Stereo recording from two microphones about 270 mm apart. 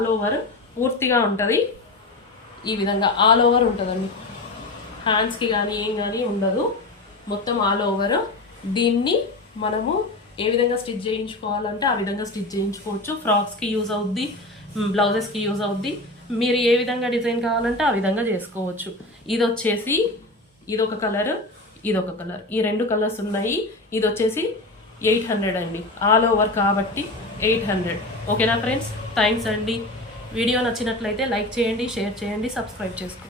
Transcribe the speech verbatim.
All over పూర్తిగా ఉంటుంది. ఈ విధంగా ఆల్ ఓవర్ ఉంటుందండి. హ్యాండ్స్కి కానీ ఏం కానీ ఉండదు, మొత్తం ఆల్ ఓవర్. దీన్ని మనము ఏ విధంగా స్టిచ్ చేయించుకోవాలంటే ఆ విధంగా స్టిచ్ చేయించుకోవచ్చు. ఫ్రాక్స్కి యూజ్ అవుద్ది, బ్లౌజెస్కి యూజ్ అవుద్ది. మీరు ఏ విధంగా డిజైన్ కావాలంటే ఆ విధంగా చేసుకోవచ్చు. ఇది వచ్చేసి ఇదొక కలర్, ఇదొక కలర్, ఈ రెండు కలర్స్ ఉన్నాయి. ఇది వచ్చేసి ఎయిట్ హండ్రెడ్ అండి, ఆల్ ఓవర్ కాబట్టి ఎయిట్ హండ్రెడ్. ఓకేనా ఫ్రెండ్స్, థ్యాంక్స్ అండి. వీడియో నచ్చినట్లయితే లైక్ చేయండి, షేర్ చేయండి, సబ్స్క్రైబ్ చేసుకోండి.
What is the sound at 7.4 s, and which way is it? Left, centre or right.
A woman's voice, centre.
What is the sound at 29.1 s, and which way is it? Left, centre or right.
A woman's voice, centre.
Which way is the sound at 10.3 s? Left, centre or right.
Centre.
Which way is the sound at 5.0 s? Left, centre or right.
Centre.